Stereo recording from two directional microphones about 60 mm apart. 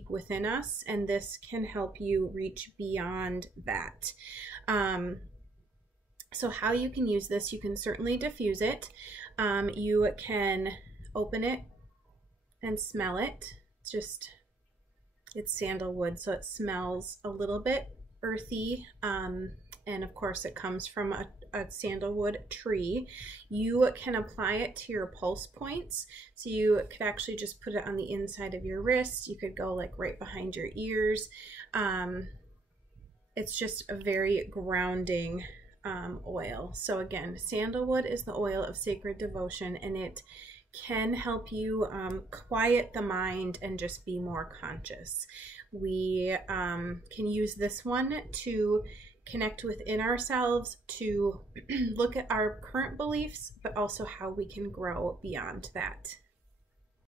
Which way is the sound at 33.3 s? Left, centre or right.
Right.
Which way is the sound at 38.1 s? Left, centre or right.
Right.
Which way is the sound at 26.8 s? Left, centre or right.
Right.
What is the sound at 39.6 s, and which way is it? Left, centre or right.
Speech, right.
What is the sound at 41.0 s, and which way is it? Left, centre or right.
Speech, right.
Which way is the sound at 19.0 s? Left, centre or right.
Right.